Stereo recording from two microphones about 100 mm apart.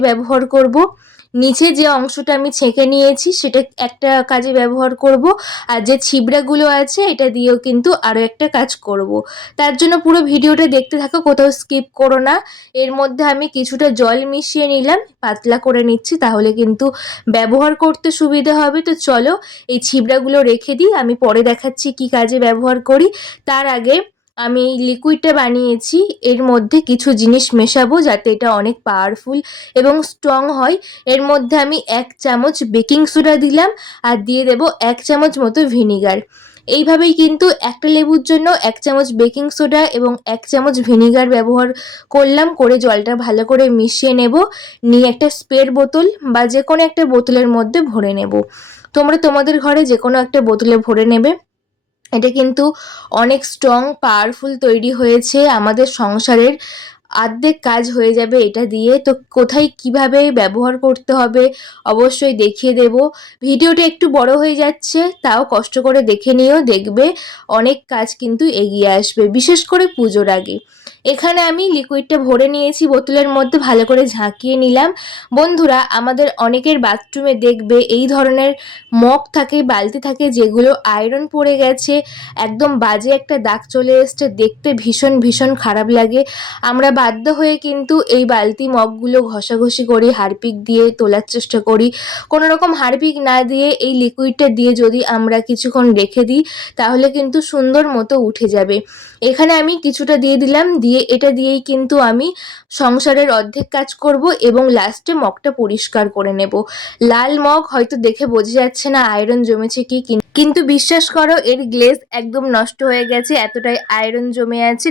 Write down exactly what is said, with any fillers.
ব্যবহার করব। নিচে যে অংশটা আমি ছেঁকে নিয়েছি সেটা একটা কাজে ব্যবহার করব, আর যে ছিবড়াগুলো আছে এটা দিয়েও কিন্তু আরও একটা কাজ করব। তার জন্য পুরো ভিডিওটা দেখতে থাকো, কোথাও স্কিপ করো না। এর মধ্যে আমি কিছুটা জল মিশিয়ে নিলাম, পাতলা করে নিচ্ছি, তাহলে কিন্তু ব্যবহার করতে সুবিধা হবে। তো চলো এই ছিবড়াগুলো রেখে দিই, আমি পরে দেখাচ্ছি কি কাজে ব্যবহার করি। তার আগে আমি এই লিকুইডটা বানিয়েছি, এর মধ্যে কিছু জিনিস মেশাবো যাতে এটা অনেক পাওয়ারফুল এবং স্ট্রং হয়। এর মধ্যে আমি এক চামচ বেকিং সোডা দিলাম আর দিয়ে দেব এক চামচ মতো ভিনিগার। এইভাবেই কিন্তু একটা লেবুর জন্য এক চামচ বেকিং সোডা এবং এক চামচ ভিনিগার ব্যবহার করলাম, করে জলটা ভালো করে মিশিয়ে নেব। নিয়ে একটা স্প্রের বোতল বা যে কোনো একটা বোতলের মধ্যে ভরে নেব। তোমরা তোমাদের ঘরে যে কোনো একটা বোতলে ভরে নেবে। এটা কিন্তু অনেক স্ট্রং পাওয়ারফুল তৈরি হয়েছে, আমাদের সংসারের অর্ধেক কাজ হয়ে যাবে এটা দিয়ে। তো কোথায় কিভাবে ব্যবহার করতে হবে অবশ্যই দেখিয়ে দেব। ভিডিওটা একটু বড় হয়ে যাচ্ছে, তাও কষ্ট করে দেখে নিও, দেখবে অনেক কাজ কিন্তু এগিয়ে আসবে, বিশেষ করে পুজোর আগে। এখানে আমি লিকুইডটা ভরে নিয়েছি বোতলের মধ্যে, ভালো করে ঝাঁকিয়ে নিলাম। বন্ধুরা, আমাদের অনেকের বাথরুমে দেখবে এই ধরনের মগ থাকে, বালতি থাকে, যেগুলো আয়রন পড়ে গেছে, একদম বাজে একটা দাগ চলে এসছে, দেখতে ভীষণ ভীষণ খারাপ লাগে। আমরা বাধ্য হয়ে কিন্তু এই বালতি মগগুলো ঘষাঘষি করি, হারপিক দিয়ে তোলার চেষ্টা করি। কোনো রকম হারপিক না দিয়ে এই লিকুইডটা দিয়ে যদি আমরা কিছুক্ষণ রেখে দিই তাহলে কিন্তু সুন্দর মতো উঠে যাবে। এখানে আমি কিছুটা দিয়ে দিলাম, দিয়ে এটা দিয়েই কিন্তু আমি সংসারের অর্ধেক কাজ করব এবং লাস্টে মগটা পরিষ্কার করে নেব। লাল মগ হয়তো দেখে বোঝা যাচ্ছে না আয়রন জমেছে কি, কিন্তু বিশ্বাস করো এর গ্লেজ একদম নষ্ট হয়ে গেছে, এতটাই আয়রন জমে আছে।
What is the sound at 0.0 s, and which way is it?
Speech, 40° left (ahead or behind).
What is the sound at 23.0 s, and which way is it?
A woman's voice, 50° left (ahead or behind).